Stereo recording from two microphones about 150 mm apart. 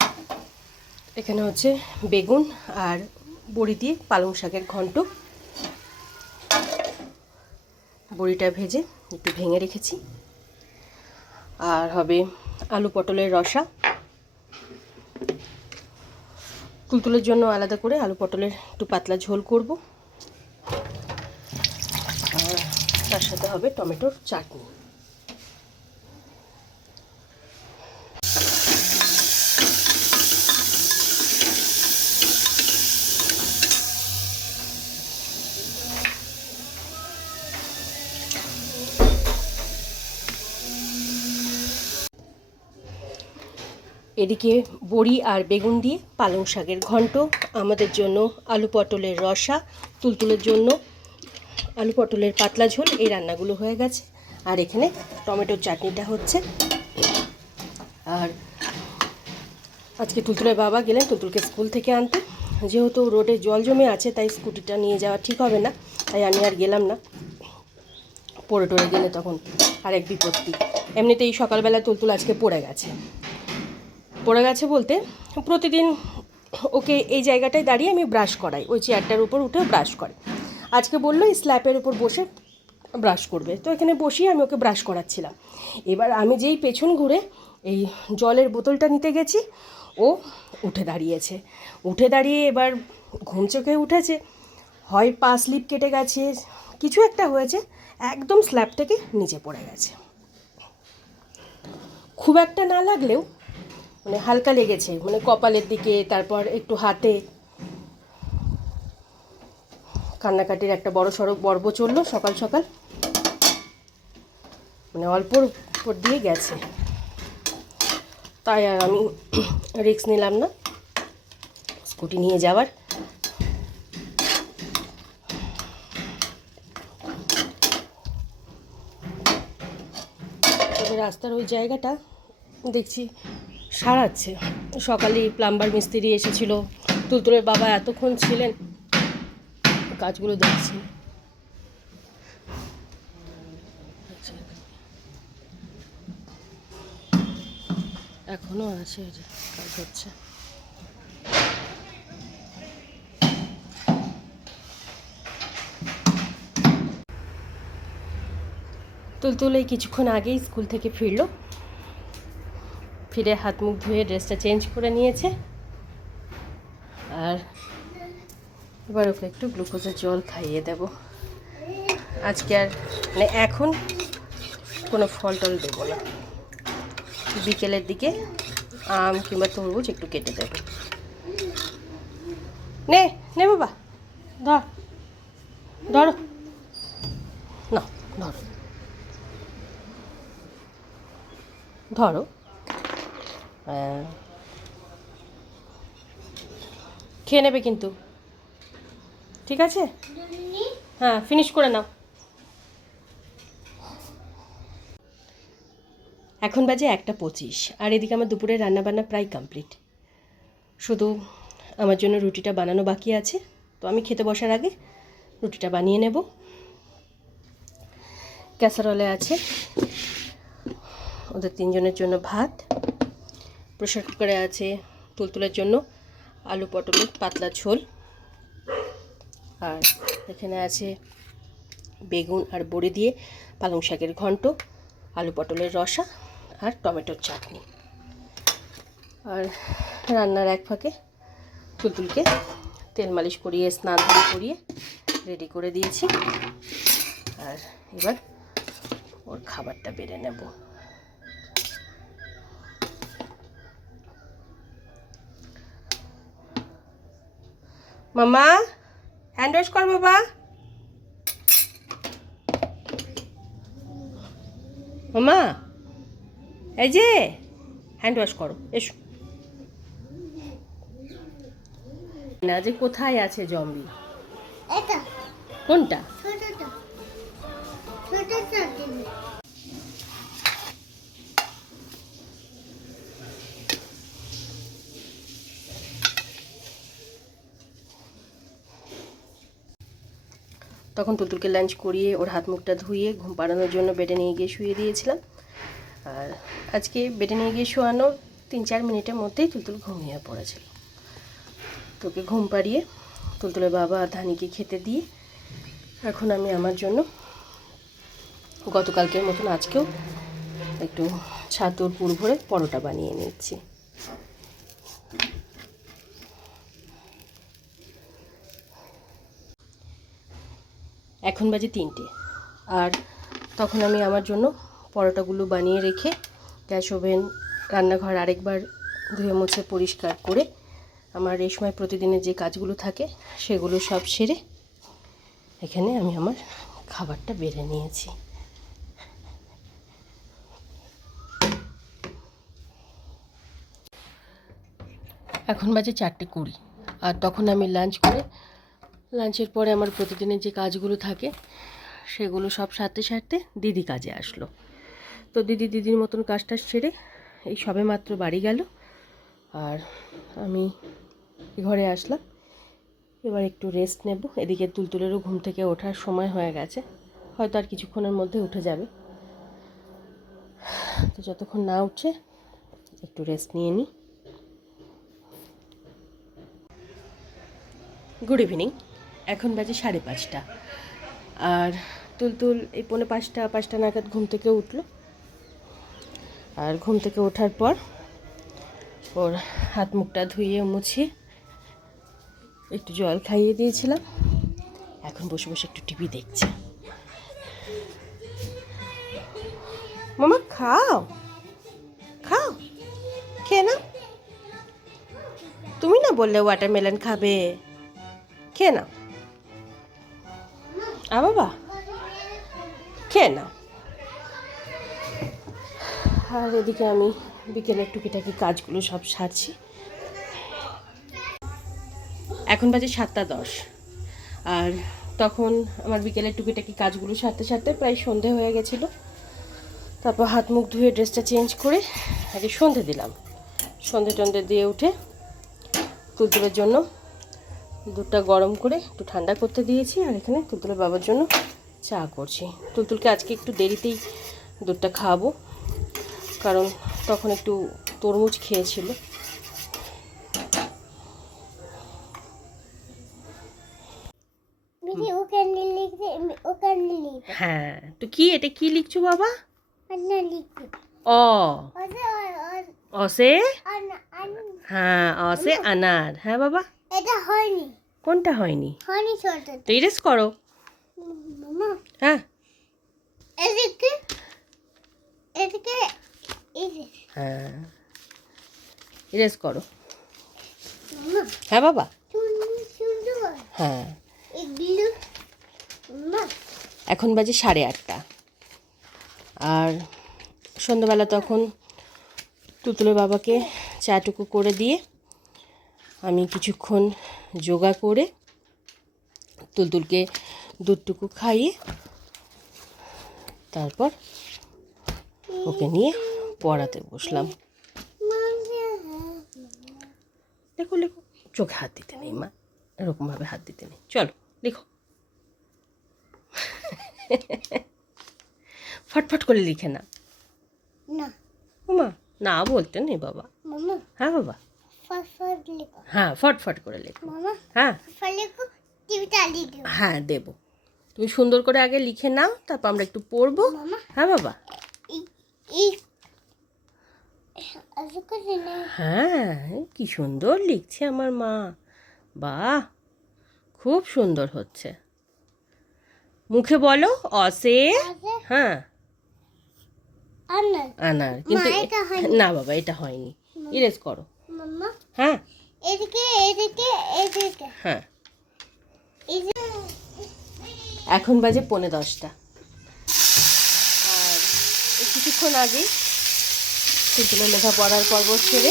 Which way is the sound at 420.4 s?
10° left (ahead or behind).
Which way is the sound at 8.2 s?
Centre (ahead or behind).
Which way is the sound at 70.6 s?
5° right (ahead or behind).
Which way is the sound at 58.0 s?
15° left (ahead or behind).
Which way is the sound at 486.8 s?
5° right (ahead or behind).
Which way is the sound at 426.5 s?
20° left (ahead or behind).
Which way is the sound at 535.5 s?
5° left (ahead or behind).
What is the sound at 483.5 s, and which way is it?
Speech, 15° right (ahead or behind).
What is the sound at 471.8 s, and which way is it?
Babbling, 5° right (ahead or behind).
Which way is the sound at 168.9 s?
Centre (ahead or behind).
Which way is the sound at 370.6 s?
20° left (ahead or behind).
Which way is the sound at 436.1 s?
15° left (ahead or behind).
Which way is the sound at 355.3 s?
15° left (ahead or behind).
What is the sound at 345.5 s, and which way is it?
Speech, 5° left (ahead or behind).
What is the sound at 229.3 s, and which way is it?
Speech, 15° left (ahead or behind).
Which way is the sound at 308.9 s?
Centre (ahead or behind).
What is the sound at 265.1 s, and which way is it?
Speech, 5° left (ahead or behind).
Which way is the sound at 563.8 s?
Centre (ahead or behind).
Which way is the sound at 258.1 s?
5° left (ahead or behind).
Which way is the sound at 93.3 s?
25° left (ahead or behind).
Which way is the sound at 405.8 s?
Centre (ahead or behind).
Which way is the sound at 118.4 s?
10° left (ahead or behind).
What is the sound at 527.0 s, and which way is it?
Speech, 10° left (ahead or behind).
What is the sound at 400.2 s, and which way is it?
Speech, 15° left (ahead or behind).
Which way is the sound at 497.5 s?
10° right (ahead or behind).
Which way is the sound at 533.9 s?
15° left (ahead or behind).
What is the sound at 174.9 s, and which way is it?
Speech, 5° left (ahead or behind).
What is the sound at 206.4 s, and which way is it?
A woman's voice, 5° left (ahead or behind).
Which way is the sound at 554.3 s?
15° right (ahead or behind).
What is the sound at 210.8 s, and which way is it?
Speech, 5° left (ahead or behind).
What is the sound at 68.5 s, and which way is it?
Dishes, 10° left (ahead or behind).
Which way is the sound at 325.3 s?
Centre (ahead or behind).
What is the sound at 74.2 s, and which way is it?
A woman's voice, 10° left (ahead or behind).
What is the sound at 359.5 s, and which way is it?
Speech, 20° left (ahead or behind).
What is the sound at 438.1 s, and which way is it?
Speech, 5° right (ahead or behind).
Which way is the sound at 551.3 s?
5° left (ahead or behind).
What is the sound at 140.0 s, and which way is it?
Speech, 25° left (ahead or behind).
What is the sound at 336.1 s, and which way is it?
Speech, centre (ahead or behind).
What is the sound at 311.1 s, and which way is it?
Speech, 5° left (ahead or behind).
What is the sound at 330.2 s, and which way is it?
Speech, centre (ahead or behind).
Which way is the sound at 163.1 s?
5° right (ahead or behind).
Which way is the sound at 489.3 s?
10° right (ahead or behind).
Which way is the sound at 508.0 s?
55° right (ahead or behind).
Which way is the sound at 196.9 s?
5° left (ahead or behind).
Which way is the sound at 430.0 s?
15° left (ahead or behind).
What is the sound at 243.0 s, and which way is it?
Speech, centre (ahead or behind).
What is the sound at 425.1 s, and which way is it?
Speech, 20° left (ahead or behind).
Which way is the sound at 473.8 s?
5° left (ahead or behind).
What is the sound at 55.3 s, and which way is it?
Speech, 10° left (ahead or behind).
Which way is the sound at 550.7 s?
20° left (ahead or behind).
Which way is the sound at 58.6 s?
5° left (ahead or behind).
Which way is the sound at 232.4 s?
Centre (ahead or behind).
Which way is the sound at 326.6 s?
20° left (ahead or behind).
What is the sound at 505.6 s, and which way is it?
Speech, 5° right (ahead or behind).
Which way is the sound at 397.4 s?
5° left (ahead or behind).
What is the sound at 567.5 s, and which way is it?
A woman's voice, 10° left (ahead or behind).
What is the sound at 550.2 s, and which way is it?
A child's voice, 5° right (ahead or behind).